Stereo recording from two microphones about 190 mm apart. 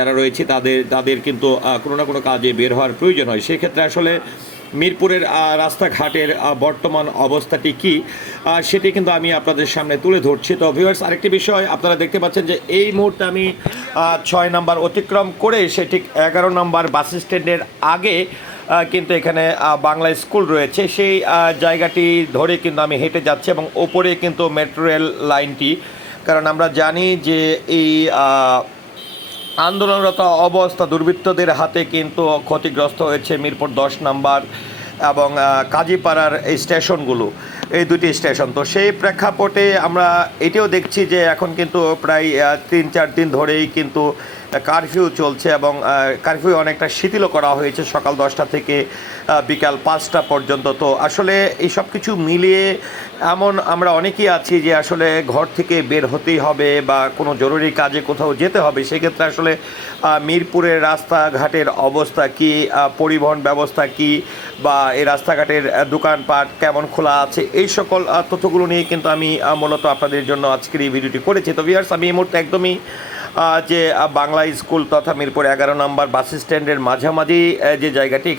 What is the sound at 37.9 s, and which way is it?
Mantra, 20° right (ahead or behind).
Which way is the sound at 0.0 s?
35° left (ahead or behind).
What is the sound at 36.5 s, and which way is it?
Mantra, 20° right (ahead or behind).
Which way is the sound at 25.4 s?
30° right (ahead or behind).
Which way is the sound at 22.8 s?
30° right (ahead or behind).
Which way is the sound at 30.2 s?
5° right (ahead or behind).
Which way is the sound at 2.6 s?
35° left (ahead or behind).